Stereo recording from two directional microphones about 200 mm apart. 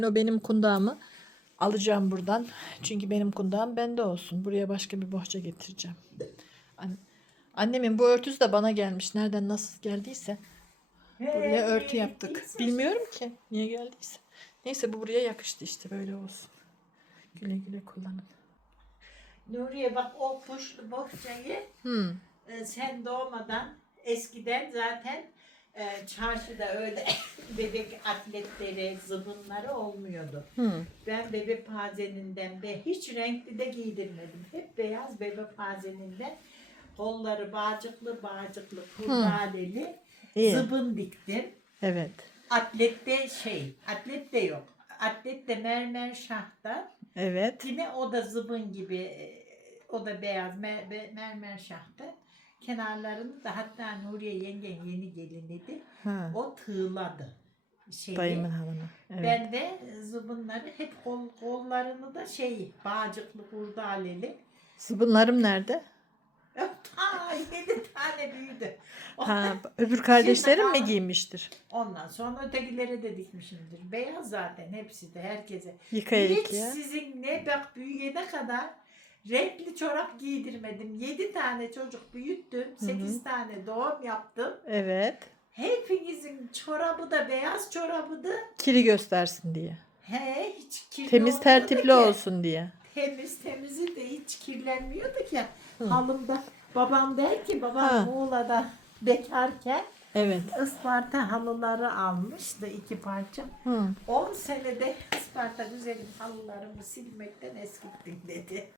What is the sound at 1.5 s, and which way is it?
Speech, 10° right (ahead or behind).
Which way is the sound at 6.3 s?
5° right (ahead or behind).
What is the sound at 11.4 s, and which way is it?
A woman's voice, 15° left (ahead or behind).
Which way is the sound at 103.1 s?
5° right (ahead or behind).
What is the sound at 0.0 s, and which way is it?
Speech, 20° right (ahead or behind).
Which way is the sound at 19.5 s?
15° right (ahead or behind).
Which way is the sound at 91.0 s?
15° right (ahead or behind).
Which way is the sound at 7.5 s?
5° left (ahead or behind).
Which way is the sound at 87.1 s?
15° right (ahead or behind).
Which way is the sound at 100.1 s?
10° right (ahead or behind).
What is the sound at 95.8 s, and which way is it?
A woman's voice, 15° right (ahead or behind).